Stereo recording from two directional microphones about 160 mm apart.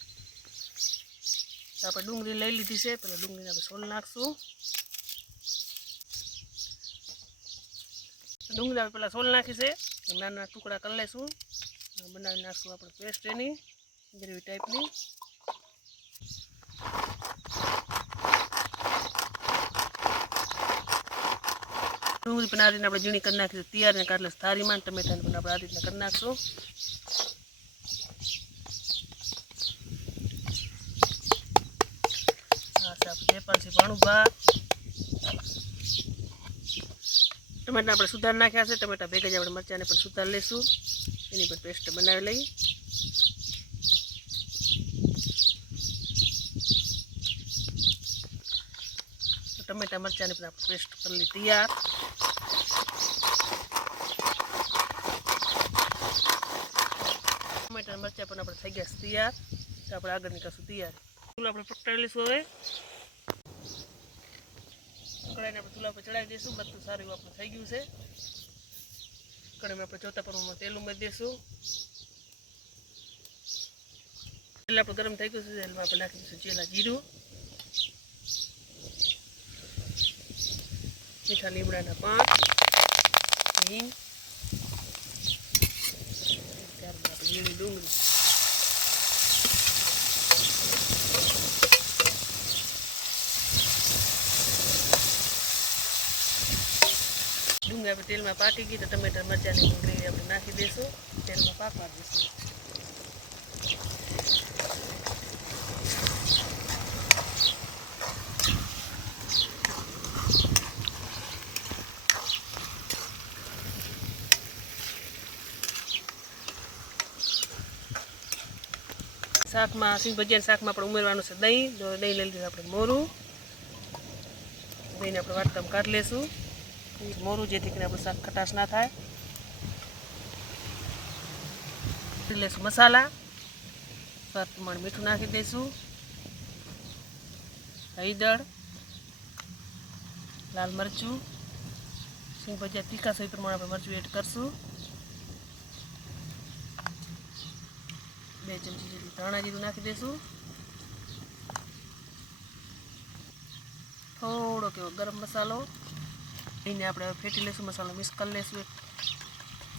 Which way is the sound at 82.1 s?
25° left (ahead or behind).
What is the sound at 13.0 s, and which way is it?
Speech, 25° left (ahead or behind).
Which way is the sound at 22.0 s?
20° left (ahead or behind).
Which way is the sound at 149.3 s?
20° left (ahead or behind).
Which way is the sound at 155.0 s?
20° left (ahead or behind).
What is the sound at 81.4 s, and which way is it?
Speech, 90° left.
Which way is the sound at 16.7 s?
15° left (ahead or behind).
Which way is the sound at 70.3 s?
60° left (ahead or behind).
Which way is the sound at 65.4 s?
55° left (ahead or behind).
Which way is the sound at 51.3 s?
20° left (ahead or behind).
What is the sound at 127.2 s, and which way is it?
Speech, 10° left (ahead or behind).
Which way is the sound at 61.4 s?
90° left.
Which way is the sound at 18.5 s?
15° left (ahead or behind).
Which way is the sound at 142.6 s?
30° left (ahead or behind).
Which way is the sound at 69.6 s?
70° left (ahead or behind).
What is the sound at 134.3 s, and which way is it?
Speech, 20° left (ahead or behind).